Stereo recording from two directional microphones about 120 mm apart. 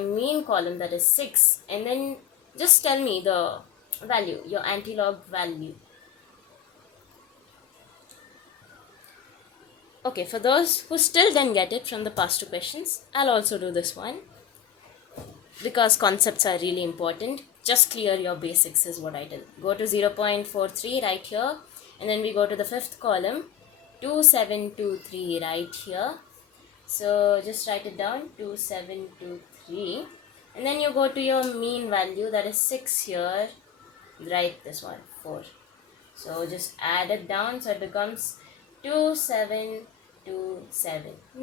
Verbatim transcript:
main column, that is six, and then just tell me the value, your anti-log value. Okay, for those who still didn't get it from the past two questions, I'll also do this one because concepts are really important. Just clear your basics is what I did. Go to zero point four three right here, and then we go to the fifth column, two seven two three right here. So just write it down, two seven two three, and then you go to your mean value, that is six here, write this one, four. So just add it down, so it becomes two seven two seven.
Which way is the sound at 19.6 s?
50° left (ahead or behind).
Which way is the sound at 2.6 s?
55° left (ahead or behind).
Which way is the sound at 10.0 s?
30° left (ahead or behind).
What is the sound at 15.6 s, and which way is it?
A woman's voice, 45° left (ahead or behind).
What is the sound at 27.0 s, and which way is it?
A woman's voice, 50° left (ahead or behind).